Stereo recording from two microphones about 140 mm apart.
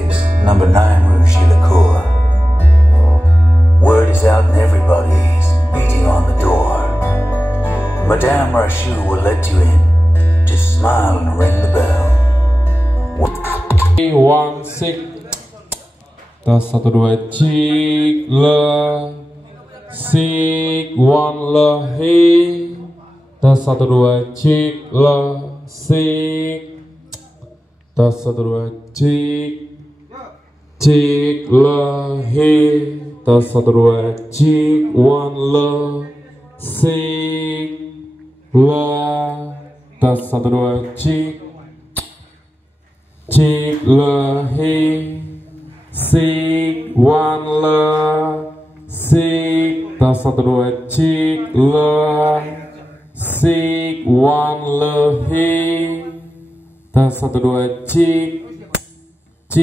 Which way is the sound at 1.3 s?
Centre (ahead or behind).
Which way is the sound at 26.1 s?
20° left (ahead or behind).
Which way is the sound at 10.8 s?
15° left (ahead or behind).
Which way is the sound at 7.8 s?
15° left (ahead or behind).